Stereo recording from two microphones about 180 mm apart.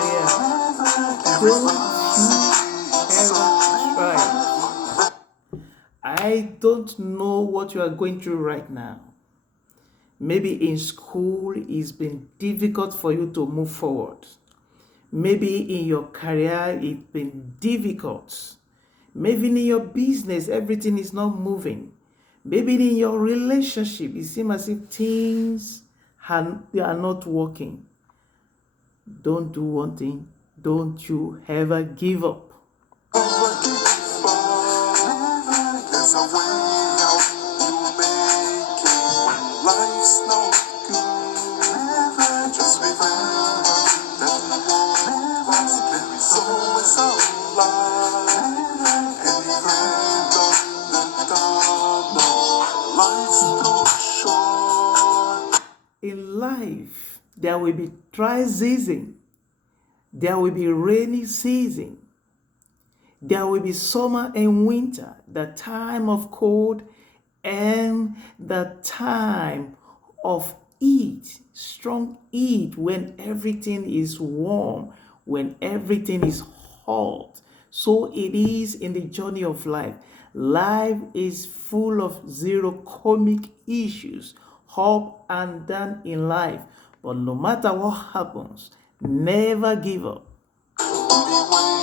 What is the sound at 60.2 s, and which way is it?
Speech, 10° right (ahead or behind).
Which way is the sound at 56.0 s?
10° right (ahead or behind).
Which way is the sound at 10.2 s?
5° right (ahead or behind).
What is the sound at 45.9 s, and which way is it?
Music, 50° left (ahead or behind).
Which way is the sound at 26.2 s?
10° right (ahead or behind).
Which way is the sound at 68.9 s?
10° right (ahead or behind).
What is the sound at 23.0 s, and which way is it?
Speech, 10° right (ahead or behind).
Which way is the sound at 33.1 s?
50° left (ahead or behind).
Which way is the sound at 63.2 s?
10° right (ahead or behind).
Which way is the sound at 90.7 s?
50° left (ahead or behind).